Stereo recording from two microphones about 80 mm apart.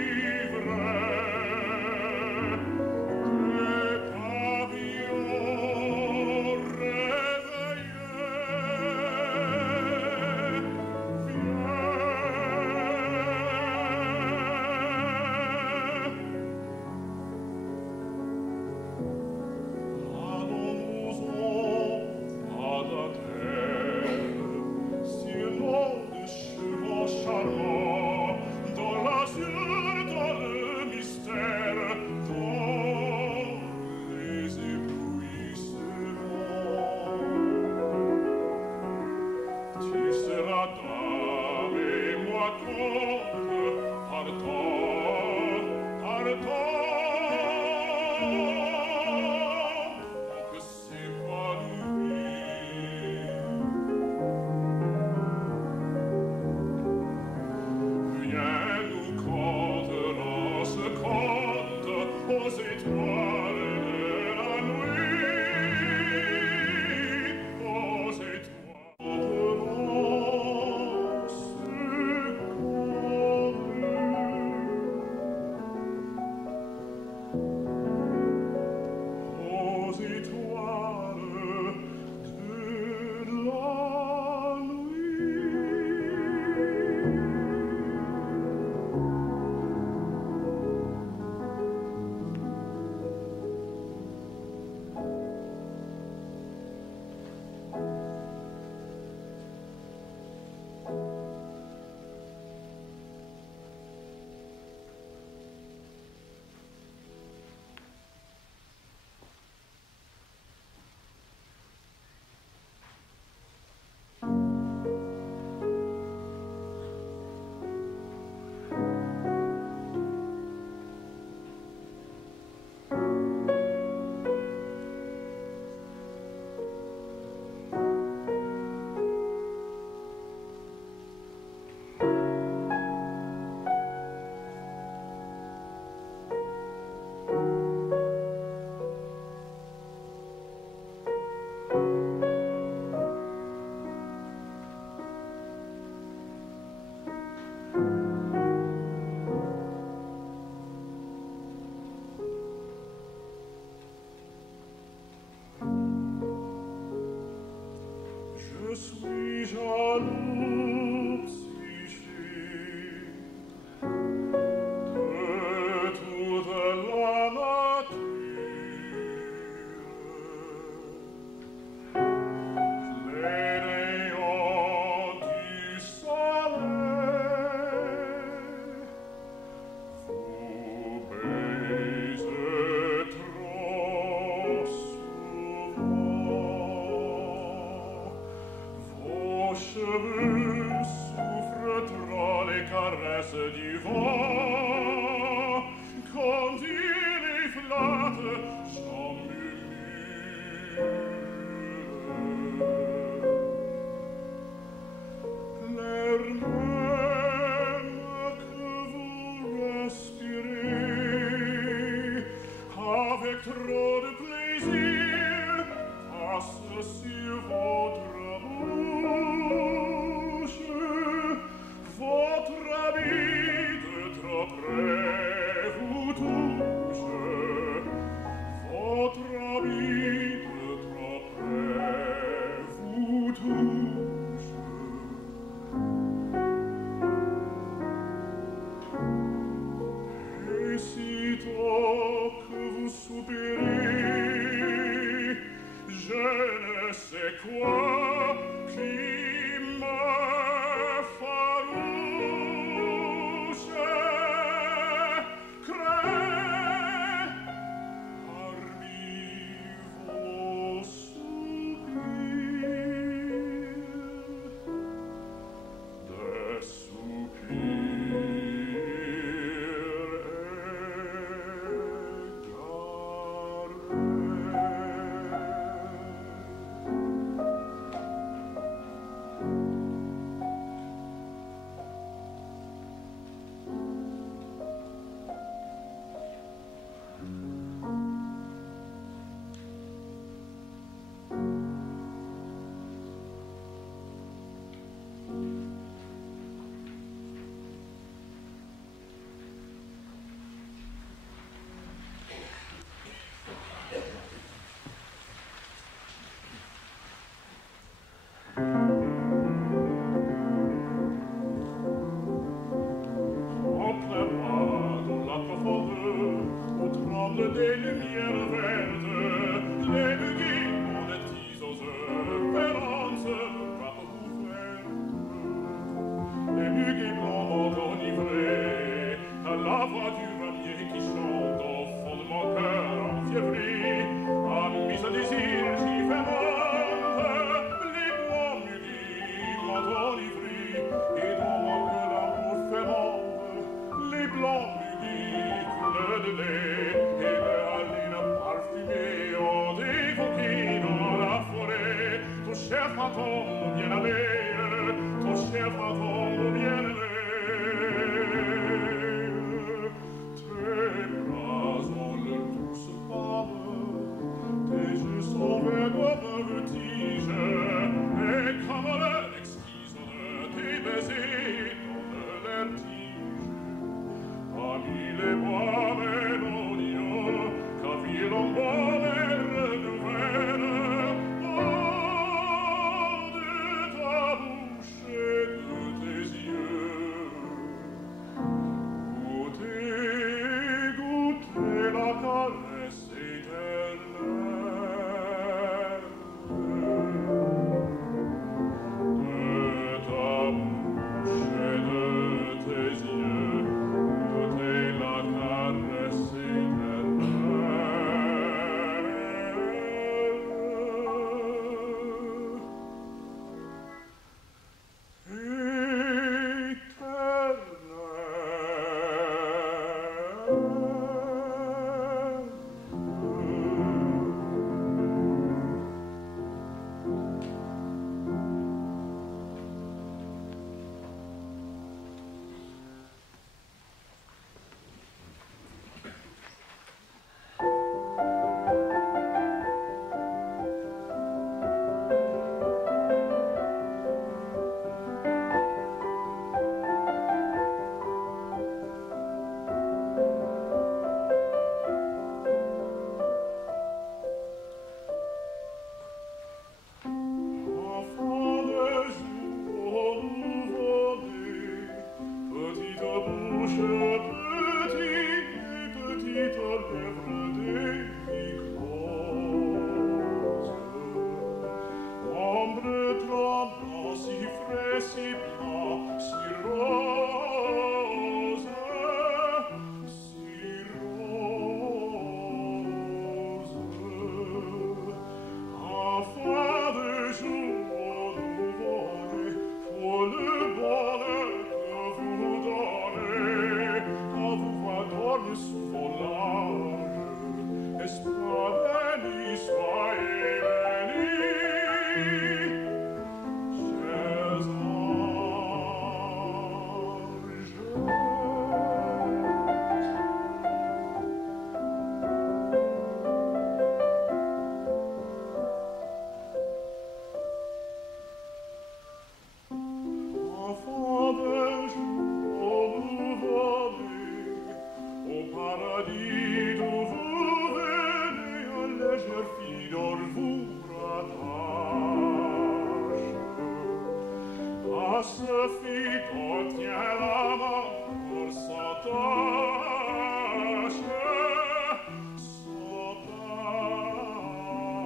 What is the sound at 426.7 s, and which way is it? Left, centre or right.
Music, centre.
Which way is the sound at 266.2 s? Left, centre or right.
Left.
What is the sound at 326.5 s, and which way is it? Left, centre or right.
Music, left.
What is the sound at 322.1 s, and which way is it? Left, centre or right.
Opera, left.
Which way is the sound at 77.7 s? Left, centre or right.
Left.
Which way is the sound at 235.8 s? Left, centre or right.
Left.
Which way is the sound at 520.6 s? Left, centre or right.
Left.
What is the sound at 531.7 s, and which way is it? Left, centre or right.
Music, left.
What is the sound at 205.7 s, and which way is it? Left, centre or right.
Music, left.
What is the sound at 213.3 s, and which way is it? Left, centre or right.
Music, left.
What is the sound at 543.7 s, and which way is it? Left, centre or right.
Music, left.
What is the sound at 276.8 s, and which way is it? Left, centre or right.
Music, left.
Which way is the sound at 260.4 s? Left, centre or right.
Left.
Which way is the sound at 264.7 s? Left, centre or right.
Left.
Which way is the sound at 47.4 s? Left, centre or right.
Centre.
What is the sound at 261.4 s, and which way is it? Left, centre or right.
Music, left.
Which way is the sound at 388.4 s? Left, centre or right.
Left.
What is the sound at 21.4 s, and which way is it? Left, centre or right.
Music, centre.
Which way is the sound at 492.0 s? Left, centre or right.
Left.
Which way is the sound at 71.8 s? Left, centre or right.
Left.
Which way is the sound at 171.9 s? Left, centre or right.
Left.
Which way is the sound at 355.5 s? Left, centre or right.
Left.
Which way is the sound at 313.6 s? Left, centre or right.
Left.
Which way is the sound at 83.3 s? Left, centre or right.
Left.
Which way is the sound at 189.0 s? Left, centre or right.
Left.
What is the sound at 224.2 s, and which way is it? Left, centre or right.
Music, left.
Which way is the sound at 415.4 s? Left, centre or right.
Left.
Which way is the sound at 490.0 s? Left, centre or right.
Left.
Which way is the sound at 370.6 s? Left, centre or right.
Left.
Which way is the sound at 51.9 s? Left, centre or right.
Centre.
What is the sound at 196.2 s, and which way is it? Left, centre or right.
Opera, left.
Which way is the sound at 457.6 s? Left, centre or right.
Left.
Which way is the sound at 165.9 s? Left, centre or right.
Left.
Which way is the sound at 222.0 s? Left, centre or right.
Left.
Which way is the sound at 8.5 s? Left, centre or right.
Centre.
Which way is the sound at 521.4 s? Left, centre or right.
Left.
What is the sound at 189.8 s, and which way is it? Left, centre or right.
Music, left.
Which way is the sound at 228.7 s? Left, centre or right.
Left.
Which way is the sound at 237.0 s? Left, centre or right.
Left.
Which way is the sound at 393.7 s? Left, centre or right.
Left.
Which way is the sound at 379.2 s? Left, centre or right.
Left.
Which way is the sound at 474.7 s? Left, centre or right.
Left.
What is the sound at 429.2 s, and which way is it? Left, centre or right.
Music, centre.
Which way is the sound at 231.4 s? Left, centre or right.
Left.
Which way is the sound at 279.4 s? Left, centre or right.
Left.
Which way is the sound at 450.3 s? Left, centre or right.
Left.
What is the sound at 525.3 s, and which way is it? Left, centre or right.
Music, left.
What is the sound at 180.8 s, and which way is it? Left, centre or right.
Music, left.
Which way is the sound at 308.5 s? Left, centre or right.
Left.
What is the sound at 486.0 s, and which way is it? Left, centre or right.
Music, left.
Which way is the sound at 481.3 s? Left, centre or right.
Left.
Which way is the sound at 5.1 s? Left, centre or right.
Centre.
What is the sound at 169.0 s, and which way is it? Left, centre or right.
Music, left.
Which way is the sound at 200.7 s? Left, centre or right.
Left.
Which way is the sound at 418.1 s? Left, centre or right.
Left.